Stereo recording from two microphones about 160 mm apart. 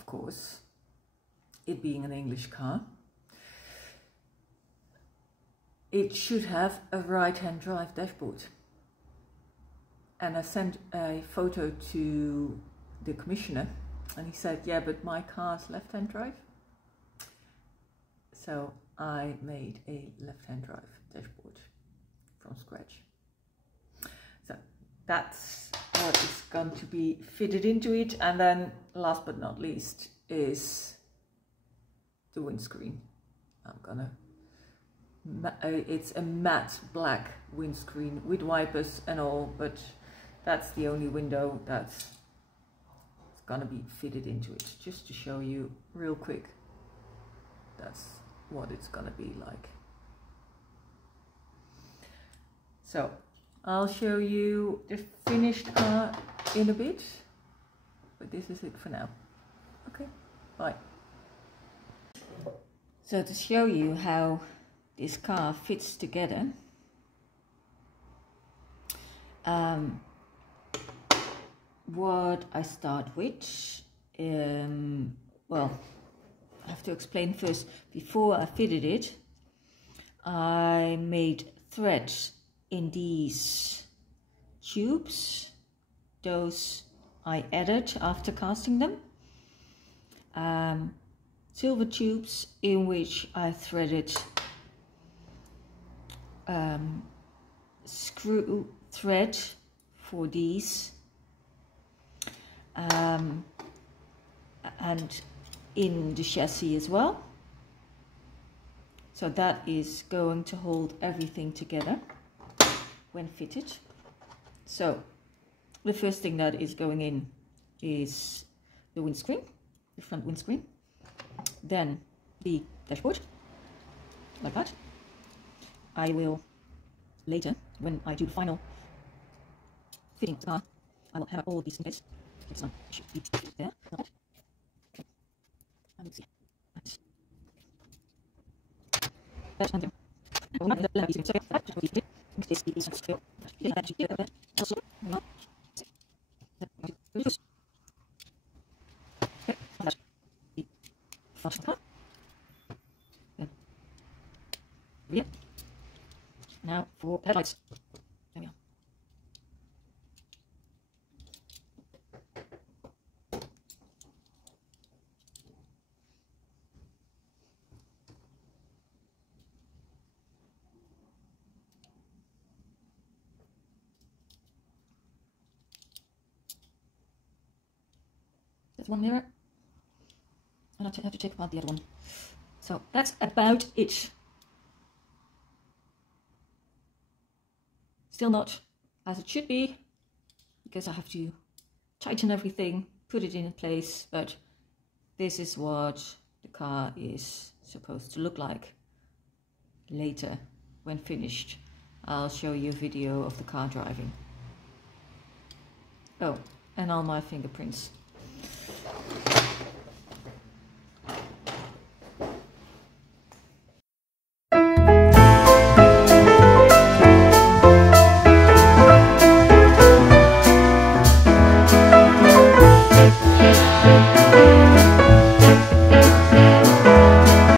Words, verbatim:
of course, it being an English car. It should have a right-hand drive dashboard. And I sent a photo to the commissioner and he said, yeah, but my car's left-hand drive. So I made a left-hand drive dashboard from scratch. So that's what is going to be fitted into it. And then last but not least is the windscreen. I'm gonna It's a matte black windscreen with wipers and all, but that's the only window that's gonna be fitted into it. Just to show you real quick, that's what it's gonna be like. So I'll show you the finished car in a bit, but this is it for now. Okay, bye. So to show you how this car fits together, um, what I start with, um, well, I have to explain first, before I fitted it, I made threads in these tubes. Those I added after casting them. Um, silver tubes in which I threaded Um, screw thread for these, um, and in the chassis as well. So that is going to hold everything together when fitted. So the first thing that is going in is the windscreen, the front windscreen, then the dashboard, like that. I will later, when I do the final fitting of the car, I will have all these in place. It's not, it should be there. Not. Okay. And let's see. That's that's under. I will not let these in. So I just will be this is still. Yeah, that should be there. Also, no. Okay. That's the first car. Then. Yeah. Now for headlights. There we go. That's one mirror. And I have to check about the other one. So that's about it. Still not as it should be, because I have to tighten everything, put it in place, but this is what the car is supposed to look like later when finished. I'll show you a video of the car driving. Oh, and all my fingerprints.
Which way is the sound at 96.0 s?
40° left (ahead or behind).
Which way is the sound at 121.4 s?
40° left (ahead or behind).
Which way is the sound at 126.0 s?
40° left (ahead or behind).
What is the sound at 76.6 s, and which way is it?
Speech, 45° left (ahead or behind).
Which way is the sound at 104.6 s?
40° left (ahead or behind).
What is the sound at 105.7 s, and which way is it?
Speech, 40° left (ahead or behind).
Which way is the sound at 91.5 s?
40° left (ahead or behind).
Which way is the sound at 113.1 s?
45° left (ahead or behind).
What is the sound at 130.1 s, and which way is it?
Speech, 35° left (ahead or behind).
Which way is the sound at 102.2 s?
40° left (ahead or behind).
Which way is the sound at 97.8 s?
40° left (ahead or behind).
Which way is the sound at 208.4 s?
40° left (ahead or behind).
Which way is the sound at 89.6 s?
40° left (ahead or behind).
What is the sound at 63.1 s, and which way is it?
Speech, 55° left (ahead or behind).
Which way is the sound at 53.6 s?
10° left (ahead or behind).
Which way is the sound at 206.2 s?
40° left (ahead or behind).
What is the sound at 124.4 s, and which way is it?
Speech, 40° left (ahead or behind).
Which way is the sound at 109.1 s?
40° left (ahead or behind).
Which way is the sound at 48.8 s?
15° left (ahead or behind).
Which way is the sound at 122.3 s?
40° left (ahead or behind).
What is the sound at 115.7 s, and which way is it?
Speech, 40° left (ahead or behind).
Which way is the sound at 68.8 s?
45° left (ahead or behind).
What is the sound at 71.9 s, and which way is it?
Speech, 50° left (ahead or behind).